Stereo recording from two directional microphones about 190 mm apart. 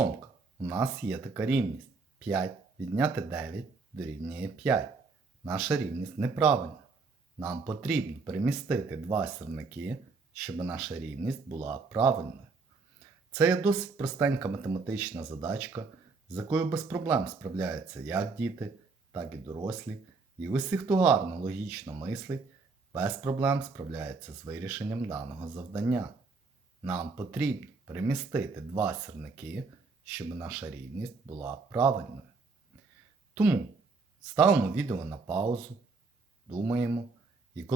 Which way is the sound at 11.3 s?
15° right (ahead or behind).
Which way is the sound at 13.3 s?
5° right (ahead or behind).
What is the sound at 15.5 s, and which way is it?
Speech, 10° right (ahead or behind).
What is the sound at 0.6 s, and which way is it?
Speech, 20° right (ahead or behind).